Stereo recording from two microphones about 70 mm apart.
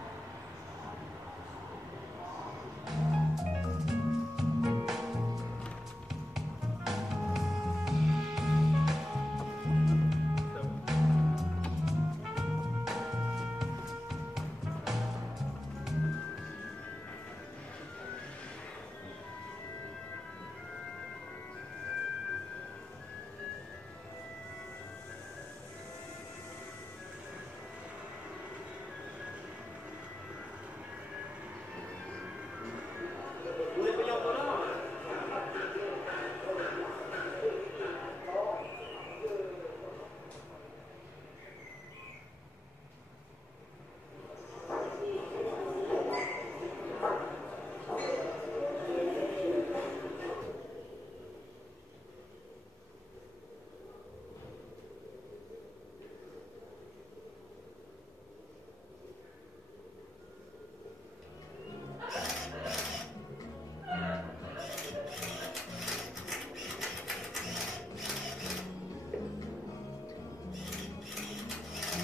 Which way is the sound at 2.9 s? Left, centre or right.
Centre.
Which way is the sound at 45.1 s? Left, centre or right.
Centre.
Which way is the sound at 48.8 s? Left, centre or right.
Centre.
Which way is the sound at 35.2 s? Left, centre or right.
Left.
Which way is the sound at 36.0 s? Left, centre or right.
Centre.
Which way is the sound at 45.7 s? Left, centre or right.
Left.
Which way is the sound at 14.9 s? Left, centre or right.
Centre.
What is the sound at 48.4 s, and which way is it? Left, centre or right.
Music, centre.